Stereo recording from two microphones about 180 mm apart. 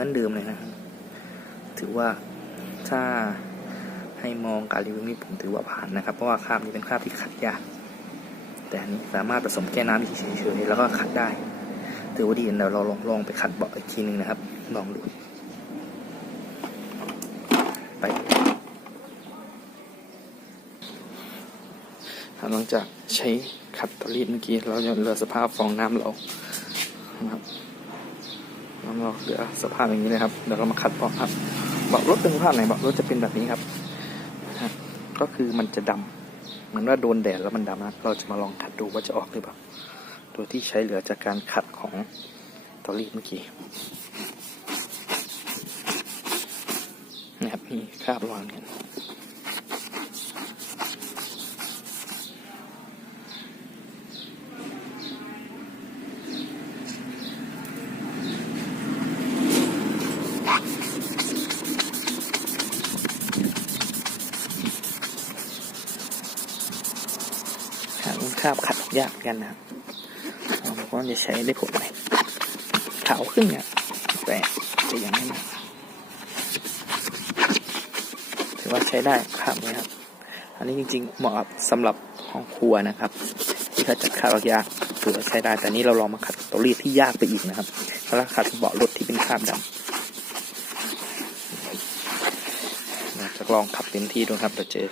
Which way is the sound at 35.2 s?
10° left (ahead or behind).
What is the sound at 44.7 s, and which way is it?
Rub, 15° right (ahead or behind).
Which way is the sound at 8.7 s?
15° left (ahead or behind).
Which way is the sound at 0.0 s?
15° left (ahead or behind).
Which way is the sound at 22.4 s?
Centre (ahead or behind).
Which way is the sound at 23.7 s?
5° left (ahead or behind).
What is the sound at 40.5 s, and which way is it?
Speech, 10° left (ahead or behind).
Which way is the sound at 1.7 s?
15° left (ahead or behind).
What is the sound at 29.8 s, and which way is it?
Speech, 10° left (ahead or behind).